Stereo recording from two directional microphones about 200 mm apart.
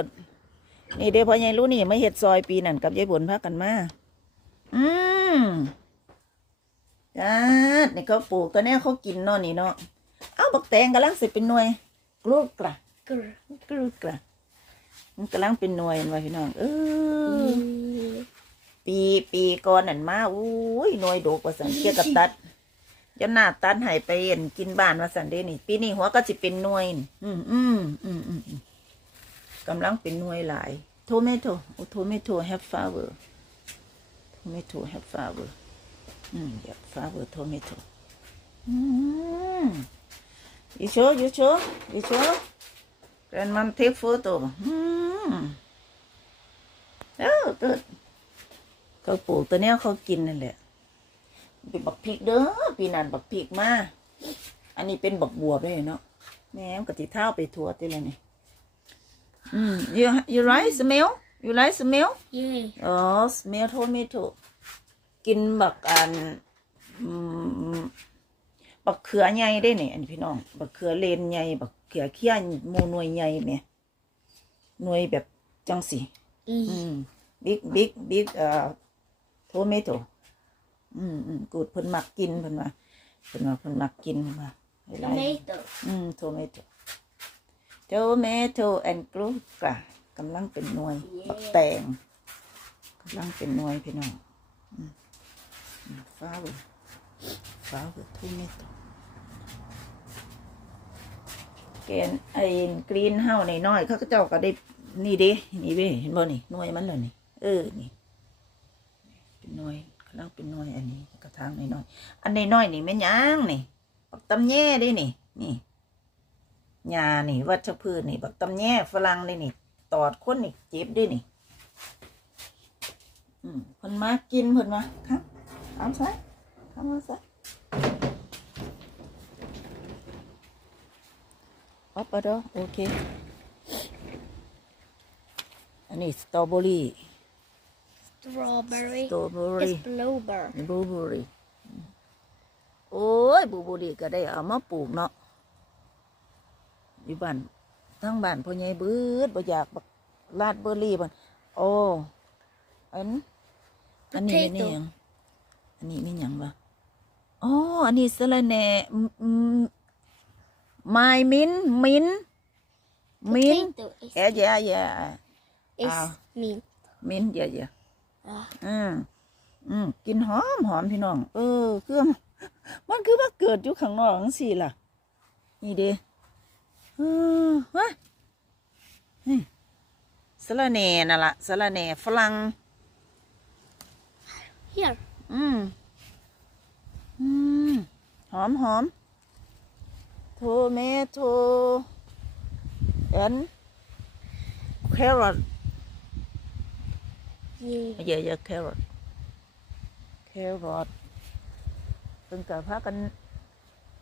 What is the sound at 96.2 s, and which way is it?
Speech, 25° left (ahead or behind).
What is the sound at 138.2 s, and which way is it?
Speech, 55° right (ahead or behind).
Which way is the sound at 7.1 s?
20° left (ahead or behind).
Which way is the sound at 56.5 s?
10° left (ahead or behind).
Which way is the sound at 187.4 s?
5° right (ahead or behind).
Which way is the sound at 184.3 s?
65° right (ahead or behind).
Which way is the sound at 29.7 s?
10° right (ahead or behind).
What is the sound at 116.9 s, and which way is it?
Speech, 10° left (ahead or behind).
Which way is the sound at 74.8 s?
10° left (ahead or behind).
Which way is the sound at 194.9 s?
15° left (ahead or behind).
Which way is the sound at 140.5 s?
15° left (ahead or behind).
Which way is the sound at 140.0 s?
40° right (ahead or behind).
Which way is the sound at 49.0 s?
15° left (ahead or behind).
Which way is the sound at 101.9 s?
35° left (ahead or behind).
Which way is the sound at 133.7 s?
25° left (ahead or behind).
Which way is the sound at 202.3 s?
15° left (ahead or behind).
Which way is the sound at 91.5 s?
20° left (ahead or behind).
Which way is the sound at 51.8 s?
20° left (ahead or behind).